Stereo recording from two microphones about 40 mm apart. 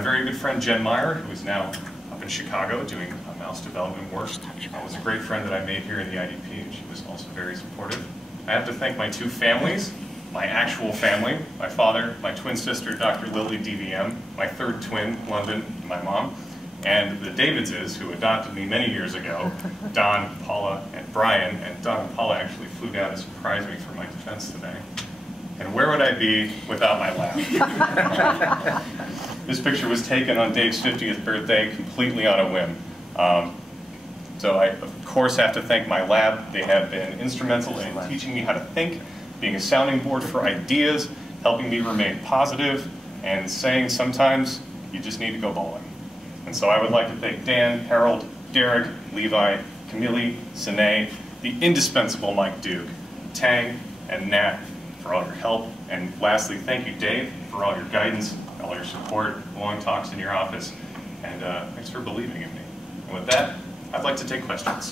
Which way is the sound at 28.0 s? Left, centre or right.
Centre.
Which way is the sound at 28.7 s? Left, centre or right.
Centre.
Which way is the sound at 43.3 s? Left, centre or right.
Centre.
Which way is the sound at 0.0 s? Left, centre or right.
Centre.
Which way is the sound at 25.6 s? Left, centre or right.
Centre.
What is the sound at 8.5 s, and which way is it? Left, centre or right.
Speech, centre.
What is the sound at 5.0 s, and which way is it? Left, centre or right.
Speech, centre.